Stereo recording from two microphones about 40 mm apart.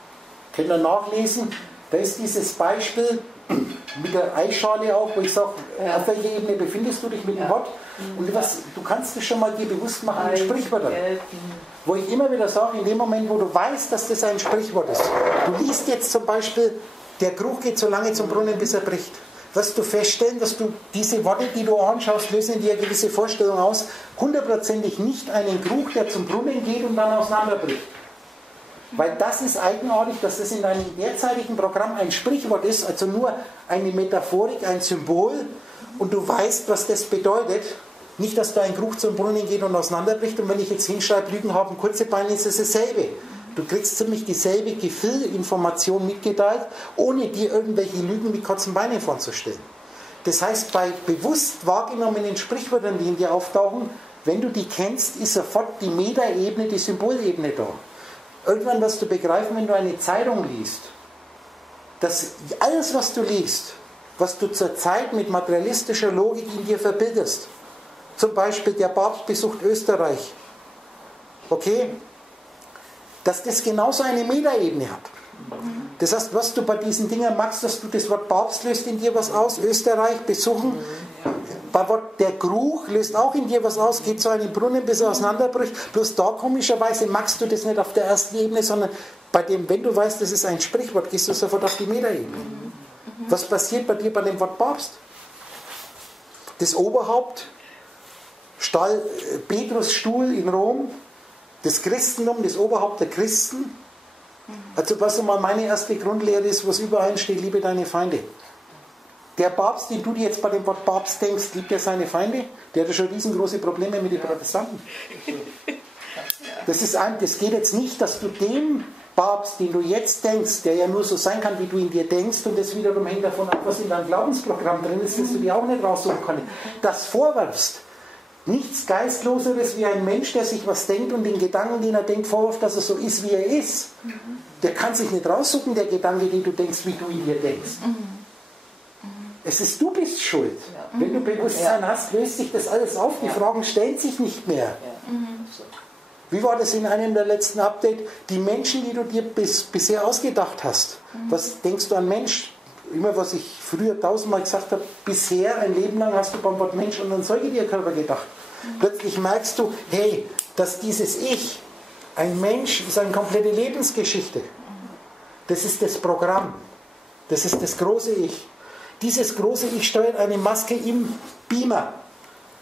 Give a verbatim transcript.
Könnt ihr nachlesen, da ist dieses Beispiel mit der Eisschale auch, wo ich sage, ja. auf welcher Ebene befindest du dich mit dem ja. Wort? Und was, du kannst es schon mal dir bewusst machen mit Sprichwörtern. Wo ich immer wieder sage, in dem Moment, wo du weißt, dass das ein Sprichwort ist. Du liest jetzt zum Beispiel, der Krug geht so lange zum Brunnen, bis er bricht. Wirst du feststellen, dass du diese Worte, die du anschaust, lösen in dir eine gewisse Vorstellung aus, hundertprozentig nicht einen Krug, der zum Brunnen geht und dann auseinanderbricht. Weil das ist eigenartig, dass das in deinem derzeitigen Programm ein Sprichwort ist, also nur eine Metaphorik, ein Symbol, und du weißt, was das bedeutet. Nicht, dass da ein Krug zum Brunnen geht und auseinanderbricht, und wenn ich jetzt hinschreibe, Lügen haben kurze Beine, ist es dasselbe. Du kriegst ziemlich dieselbe Gefillinformation mitgeteilt, ohne dir irgendwelche Lügen mit kurzen Beinen vorzustellen. Das heißt, bei bewusst wahrgenommenen Sprichwörtern, die in dir auftauchen, wenn du die kennst, ist sofort die Metaebene, die Symbolebene da. Irgendwann wirst du begreifen, wenn du eine Zeitung liest, dass alles, was du liest, was du zurzeit mit materialistischer Logik in dir verbildest, zum Beispiel der Papst besucht Österreich, okay, dass das genauso eine Metaebene hat. Das heißt, was du bei diesen Dingen machst, dass du das Wort Papst löst in dir was aus, Österreich besuchen, bei Wort der Krug löst auch in dir was aus, geht zu einem Brunnen, bis er auseinanderbricht, bloß da komischerweise machst du das nicht auf der ersten Ebene, sondern bei dem, wenn du weißt, das ist ein Sprichwort, gehst du sofort auf die Metaebene. Was passiert bei dir bei dem Wort Papst? Das Oberhaupt, Stall, Petrusstuhl in Rom, das Christentum, das Oberhaupt der Christen. Also was einmal meine erste Grundlehre ist, was überall steht, liebe deine Feinde. Der Papst, den du dir jetzt bei dem Wort Papst denkst, liebt er seine Feinde? Der hat ja schon riesengroße Probleme mit den Protestanten. Das, ist ein, das geht jetzt nicht, dass du dem Papst, den du jetzt denkst, der ja nur so sein kann, wie du ihn dir denkst, und das wiederum hängt davon ab, was in deinem Glaubensprogramm drin ist, dass du dir auch nicht raussuchen kannst, das vorwirfst. Nichts Geistloseres wie ein Mensch, der sich was denkt und den Gedanken, den er denkt, vorwirft, dass er so ist, wie er ist. Der kann sich nicht raussuchen, der Gedanke, den du denkst, wie du ihn dir denkst. Es ist, du bist schuld. Ja. Wenn du Bewusstsein ja. hast, löst sich das alles auf. Die ja. Fragen stellen sich nicht mehr. Ja. Mhm. Wie war das in einem der letzten Updates? Die Menschen, die du dir bis, bisher ausgedacht hast. Mhm. Was denkst du an Mensch? Immer was ich früher tausendmal gesagt habe, bisher ein Leben lang hast du beim Wort Mensch und an Säugetierkörper gedacht. Mhm. Plötzlich merkst du, hey, dass dieses Ich, ein Mensch, ist eine komplette Lebensgeschichte. Das ist das Programm. Das ist das große Ich. Dieses große Ich steuert eine Maske im Beamer.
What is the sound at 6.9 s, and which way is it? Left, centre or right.
Speech, centre.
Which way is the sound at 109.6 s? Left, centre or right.
Right.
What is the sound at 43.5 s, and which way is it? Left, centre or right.
Speech, centre.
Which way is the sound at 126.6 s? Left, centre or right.
Right.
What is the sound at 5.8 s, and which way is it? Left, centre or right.
Speech, centre.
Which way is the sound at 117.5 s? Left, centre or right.
Right.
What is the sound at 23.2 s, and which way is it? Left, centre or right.
Speech, centre.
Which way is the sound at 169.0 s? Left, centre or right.
Centre.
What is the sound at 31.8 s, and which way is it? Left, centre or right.
Speech, centre.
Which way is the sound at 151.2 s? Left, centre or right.
Centre.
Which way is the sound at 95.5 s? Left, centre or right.
Centre.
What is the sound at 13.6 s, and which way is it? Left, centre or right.
Speech, centre.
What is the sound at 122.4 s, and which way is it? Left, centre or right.
Speech, centre.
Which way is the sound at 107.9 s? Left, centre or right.
Centre.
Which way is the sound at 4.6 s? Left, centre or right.
Right.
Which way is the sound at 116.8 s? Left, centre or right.
Centre.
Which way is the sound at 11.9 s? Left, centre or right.
Right.